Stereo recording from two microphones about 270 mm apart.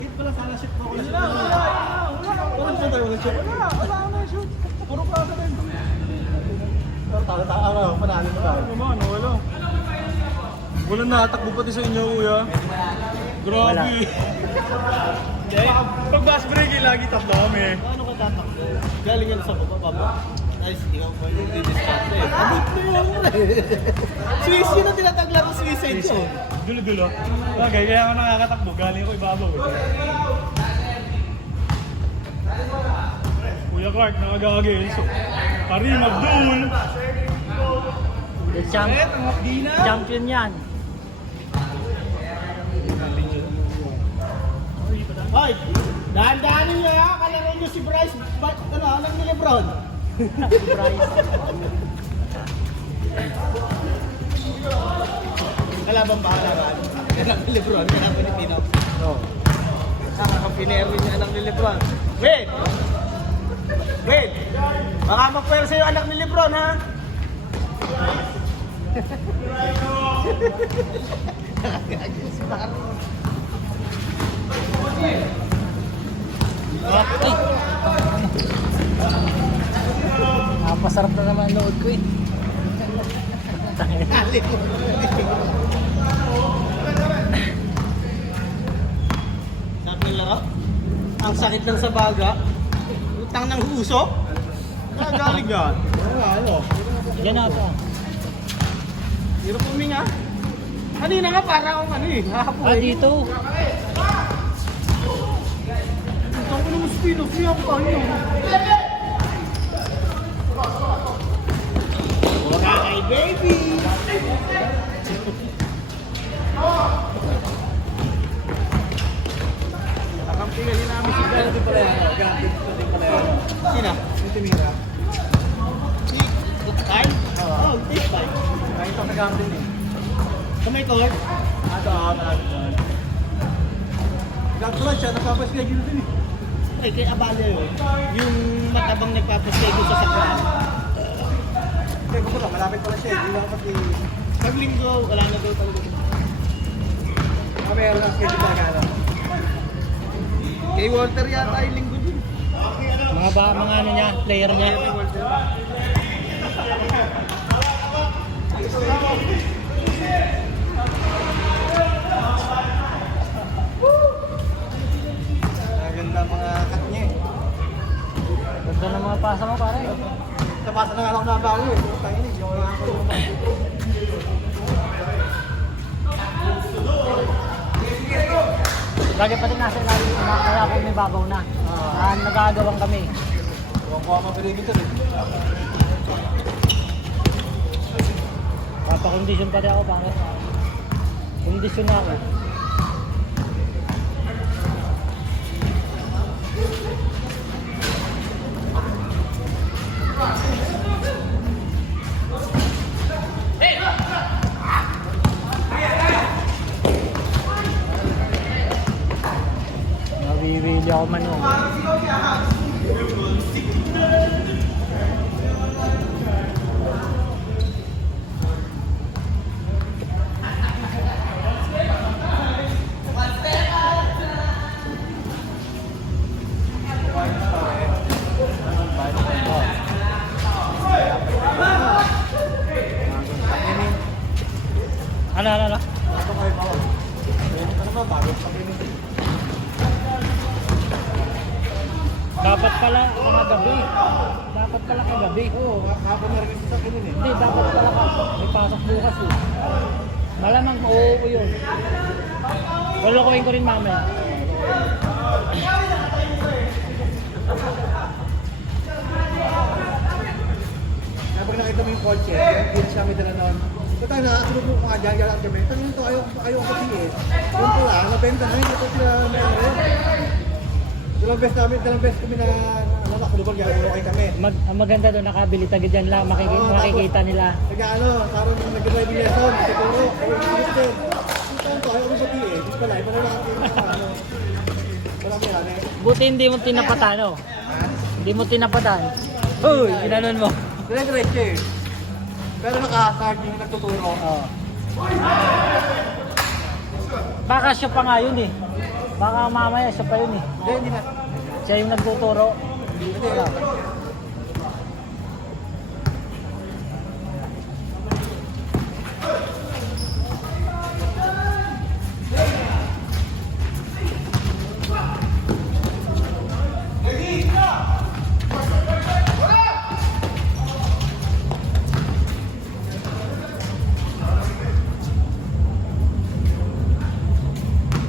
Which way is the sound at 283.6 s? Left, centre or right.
Right.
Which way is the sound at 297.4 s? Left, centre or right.
Centre.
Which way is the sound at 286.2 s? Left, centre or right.
Right.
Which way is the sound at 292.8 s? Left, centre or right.
Centre.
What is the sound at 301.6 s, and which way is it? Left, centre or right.
A man's voice, centre.